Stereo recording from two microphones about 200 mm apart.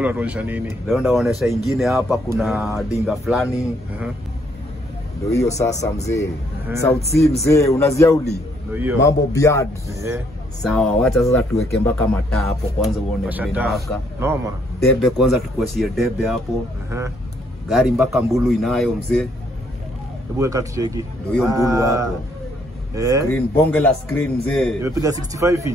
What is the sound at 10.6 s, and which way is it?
A man's voice, centre (ahead or behind).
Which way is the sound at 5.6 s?
10° left (ahead or behind).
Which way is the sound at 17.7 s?
Centre (ahead or behind).